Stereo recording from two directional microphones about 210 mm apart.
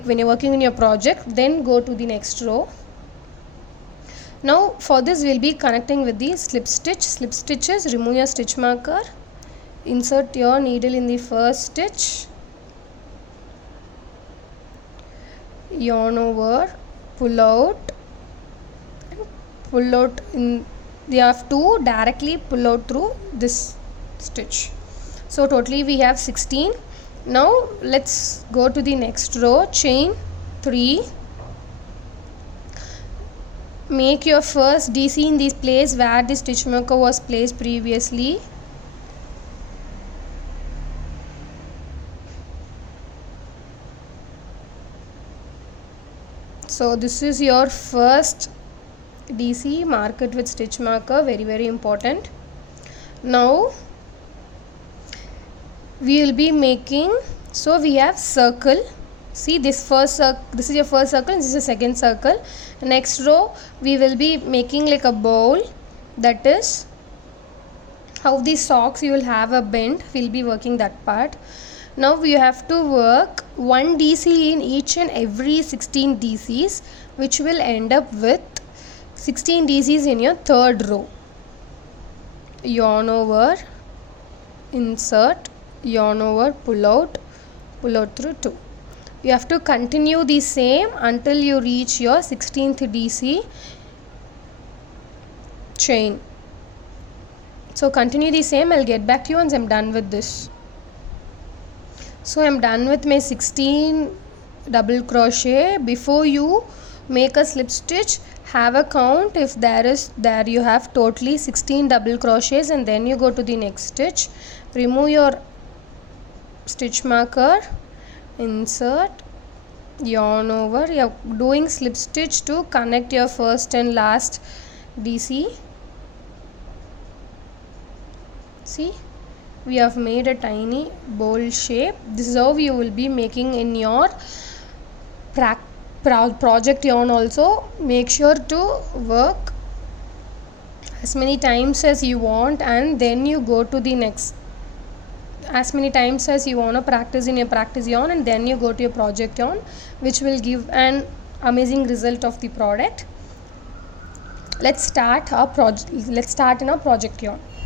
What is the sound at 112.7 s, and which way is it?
A woman's voice, 55° left (ahead or behind).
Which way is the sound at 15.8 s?
55° left (ahead or behind).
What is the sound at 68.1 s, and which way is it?
A woman's voice, 55° left (ahead or behind).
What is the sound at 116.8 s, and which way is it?
A woman's voice, 55° left (ahead or behind).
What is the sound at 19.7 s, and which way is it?
A woman's voice, 55° left (ahead or behind).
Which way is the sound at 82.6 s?
60° left (ahead or behind).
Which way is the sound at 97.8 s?
55° left (ahead or behind).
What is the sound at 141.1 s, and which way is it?
A woman's voice, 55° left (ahead or behind).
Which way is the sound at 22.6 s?
55° left (ahead or behind).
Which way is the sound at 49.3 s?
60° left (ahead or behind).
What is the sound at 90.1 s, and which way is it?
A woman's voice, 55° left (ahead or behind).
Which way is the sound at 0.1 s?
60° left (ahead or behind).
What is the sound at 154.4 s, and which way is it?
A woman's voice, 60° left (ahead or behind).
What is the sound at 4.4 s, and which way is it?
A woman's voice, 55° left (ahead or behind).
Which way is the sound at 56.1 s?
60° left (ahead or behind).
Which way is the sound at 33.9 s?
55° left (ahead or behind).